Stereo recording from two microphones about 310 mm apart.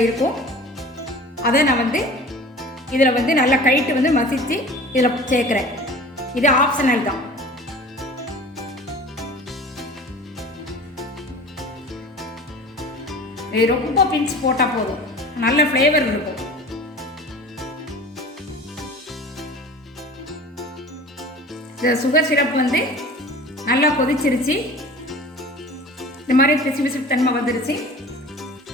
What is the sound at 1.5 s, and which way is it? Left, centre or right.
A woman's voice, left.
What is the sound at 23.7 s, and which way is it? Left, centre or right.
A woman's voice, left.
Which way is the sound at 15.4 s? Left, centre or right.
Left.